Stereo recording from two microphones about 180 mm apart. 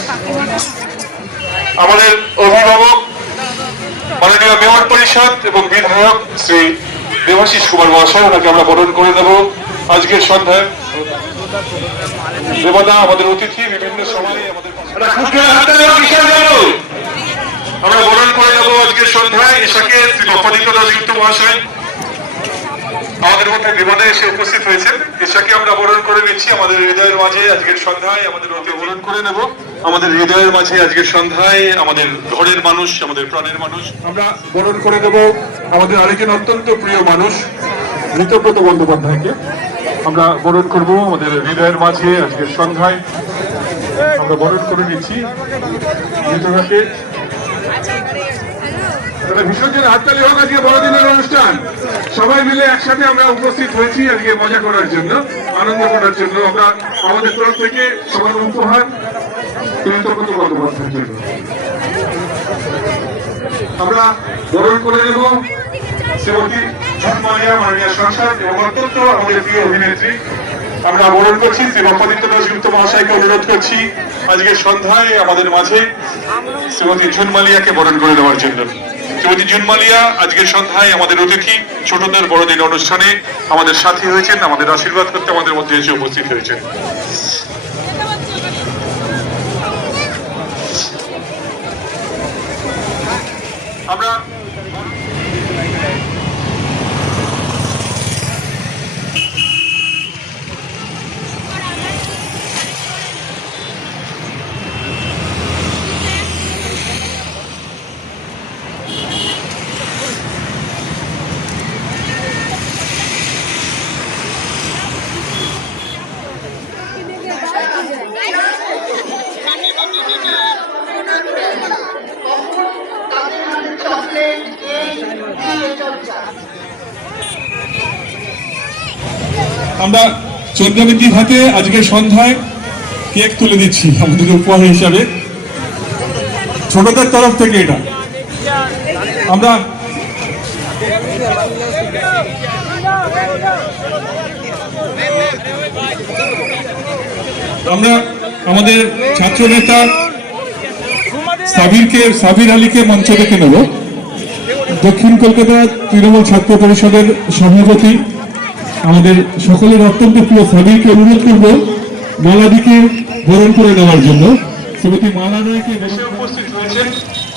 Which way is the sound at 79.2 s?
45° right (ahead or behind).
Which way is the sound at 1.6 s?
50° right (ahead or behind).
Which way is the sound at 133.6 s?
25° right (ahead or behind).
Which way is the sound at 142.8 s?
15° left (ahead or behind).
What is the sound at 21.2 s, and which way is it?
A man's voice, 45° right (ahead or behind).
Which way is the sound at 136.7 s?
10° right (ahead or behind).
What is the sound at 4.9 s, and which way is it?
A man's voice, 45° right (ahead or behind).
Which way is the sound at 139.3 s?
20° left (ahead or behind).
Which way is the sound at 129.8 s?
25° right (ahead or behind).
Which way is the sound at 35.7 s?
60° right (ahead or behind).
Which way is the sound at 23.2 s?
65° right (ahead or behind).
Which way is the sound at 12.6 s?
30° right (ahead or behind).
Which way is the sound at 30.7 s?
60° right (ahead or behind).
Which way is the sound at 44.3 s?
45° right (ahead or behind).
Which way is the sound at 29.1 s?
Centre (ahead or behind).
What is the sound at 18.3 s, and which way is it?
A man's voice, 45° right (ahead or behind).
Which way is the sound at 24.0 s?
70° right (ahead or behind).